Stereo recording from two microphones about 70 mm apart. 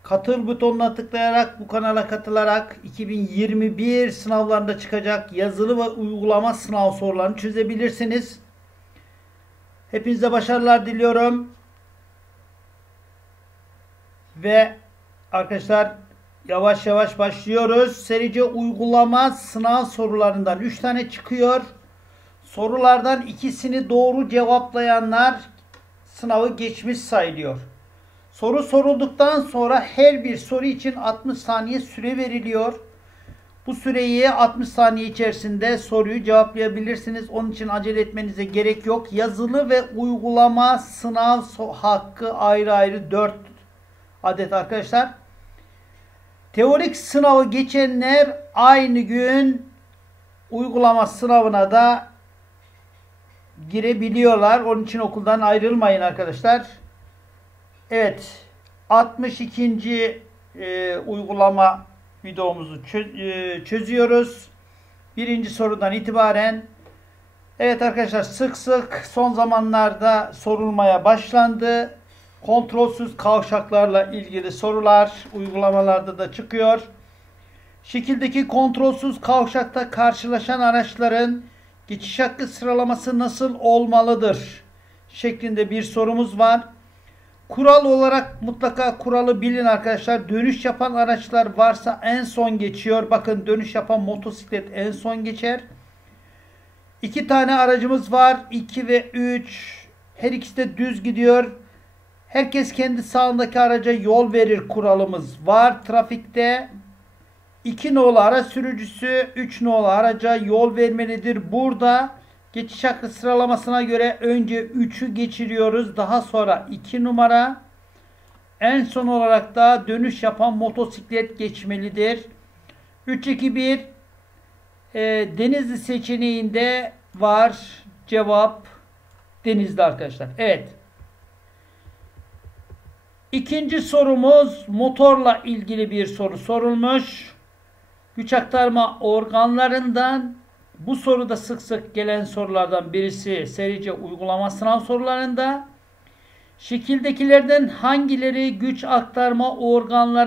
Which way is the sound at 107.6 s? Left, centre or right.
Centre.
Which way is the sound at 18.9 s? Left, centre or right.
Centre.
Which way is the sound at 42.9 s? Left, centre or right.
Centre.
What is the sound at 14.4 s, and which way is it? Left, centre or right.
Speech, centre.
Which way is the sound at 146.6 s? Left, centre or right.
Centre.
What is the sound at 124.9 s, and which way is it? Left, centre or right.
A man's voice, centre.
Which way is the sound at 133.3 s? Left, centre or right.
Centre.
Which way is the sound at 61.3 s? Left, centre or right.
Centre.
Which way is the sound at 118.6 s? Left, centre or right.
Centre.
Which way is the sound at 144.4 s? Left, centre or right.
Centre.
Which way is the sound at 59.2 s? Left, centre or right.
Left.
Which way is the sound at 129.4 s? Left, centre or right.
Centre.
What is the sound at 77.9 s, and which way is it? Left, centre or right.
Speech, centre.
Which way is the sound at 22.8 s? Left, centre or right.
Centre.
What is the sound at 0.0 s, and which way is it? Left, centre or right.
Speech, centre.